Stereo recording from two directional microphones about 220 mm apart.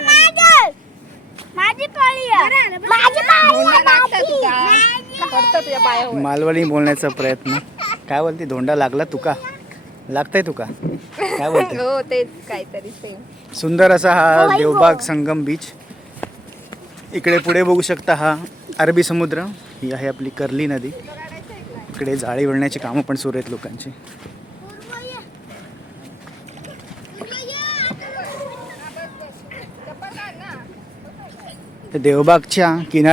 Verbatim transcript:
मालवणी बोलण्याचा प्रयत्न. काय बोलते? धोंडा लागला तुका? लागतंय तुका? काय बोलते? हो तेच काहीतरी सेम. सुंदर असा हा देवबाग संगम बीच. इकडे पुढे बघू शकता हा अरबी समुद्र. ही आहे आपली कर्ली नदी. इकडे जाळी वळण्याची कामं पण सुरू आहेत लोकांची. देवबागच्या किनार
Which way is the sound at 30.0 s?
Centre (ahead or behind).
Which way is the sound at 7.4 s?
25° left (ahead or behind).